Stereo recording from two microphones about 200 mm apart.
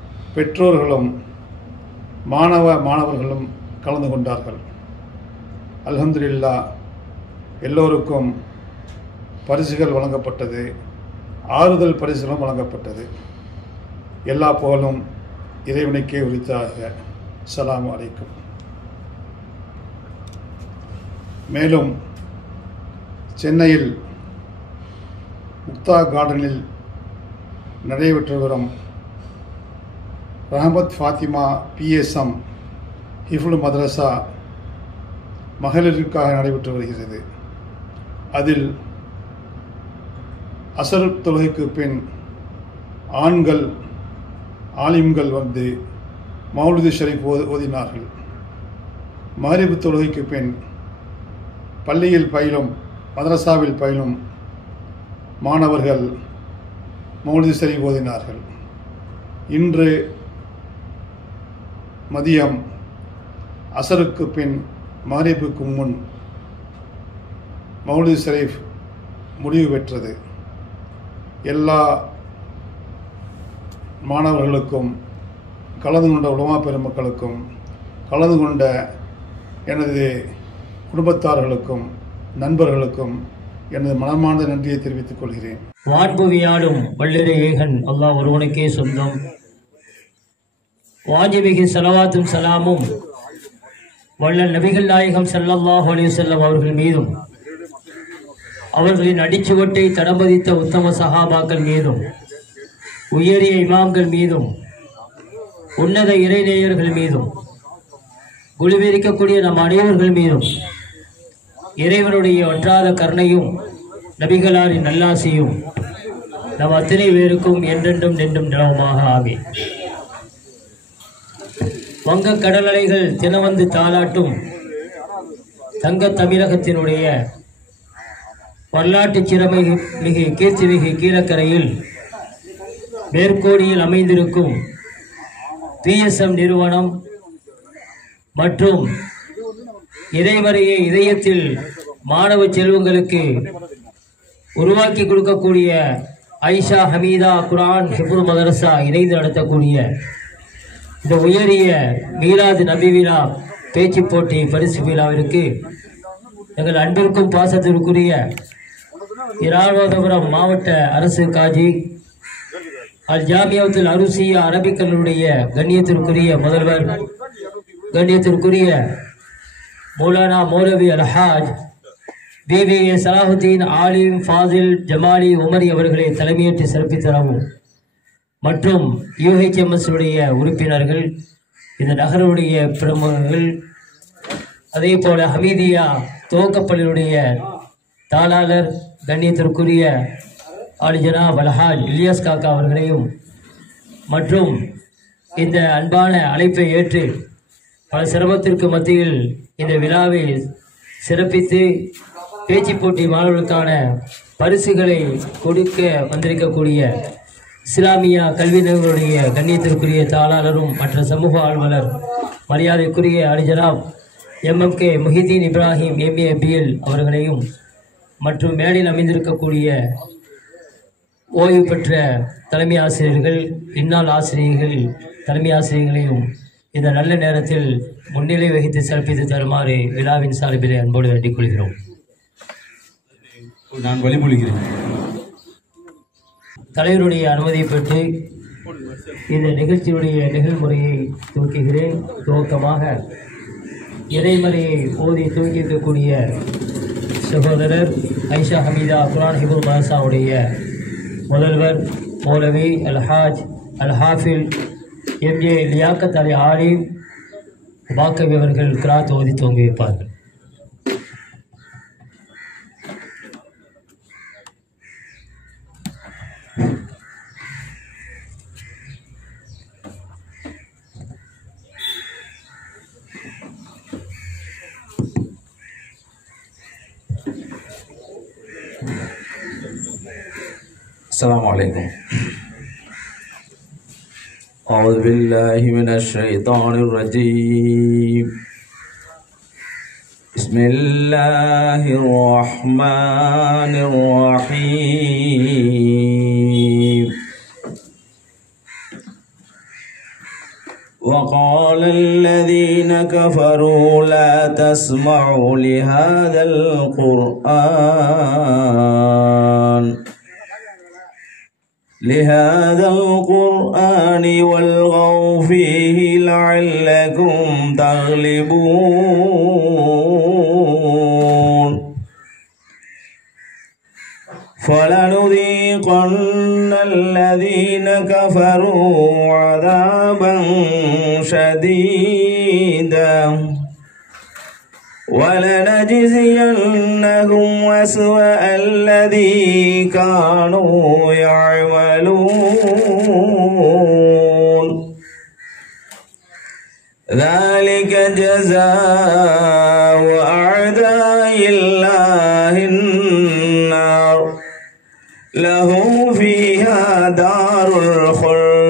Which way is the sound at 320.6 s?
55° left (ahead or behind).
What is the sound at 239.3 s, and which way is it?
A man's voice, 65° left (ahead or behind).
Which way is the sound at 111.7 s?
60° left (ahead or behind).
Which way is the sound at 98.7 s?
60° left (ahead or behind).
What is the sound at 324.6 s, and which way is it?
Mantra, 55° left (ahead or behind).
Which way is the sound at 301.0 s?
65° left (ahead or behind).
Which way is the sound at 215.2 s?
65° left (ahead or behind).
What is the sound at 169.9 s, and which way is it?
Speech, 65° left (ahead or behind).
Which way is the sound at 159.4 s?
65° left (ahead or behind).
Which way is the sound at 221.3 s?
60° left (ahead or behind).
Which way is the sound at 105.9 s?
60° left (ahead or behind).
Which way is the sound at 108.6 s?
60° left (ahead or behind).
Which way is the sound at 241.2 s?
65° left (ahead or behind).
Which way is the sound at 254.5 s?
45° right (ahead or behind).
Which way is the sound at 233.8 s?
65° left (ahead or behind).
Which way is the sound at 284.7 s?
65° left (ahead or behind).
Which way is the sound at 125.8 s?
60° left (ahead or behind).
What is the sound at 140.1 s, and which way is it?
A man's voice, 60° left (ahead or behind).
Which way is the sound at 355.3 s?
60° left (ahead or behind).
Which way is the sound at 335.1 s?
55° left (ahead or behind).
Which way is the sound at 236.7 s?
65° left (ahead or behind).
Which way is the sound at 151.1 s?
65° left (ahead or behind).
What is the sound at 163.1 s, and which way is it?
A man's voice, 65° left (ahead or behind).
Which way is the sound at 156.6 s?
60° left (ahead or behind).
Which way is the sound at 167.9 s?
60° left (ahead or behind).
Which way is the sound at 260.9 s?
45° right (ahead or behind).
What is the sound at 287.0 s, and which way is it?
Mantra, 60° left (ahead or behind).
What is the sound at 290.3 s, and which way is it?
Mantra, 60° left (ahead or behind).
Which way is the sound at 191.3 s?
65° left (ahead or behind).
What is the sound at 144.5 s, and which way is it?
A man's voice, 60° left (ahead or behind).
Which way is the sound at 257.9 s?
60° left (ahead or behind).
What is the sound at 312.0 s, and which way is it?
Mantra, 60° left (ahead or behind).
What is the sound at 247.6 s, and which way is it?
A man's voice, 60° left (ahead or behind).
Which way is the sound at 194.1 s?
60° left (ahead or behind).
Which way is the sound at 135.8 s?
60° left (ahead or behind).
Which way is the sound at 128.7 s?
65° left (ahead or behind).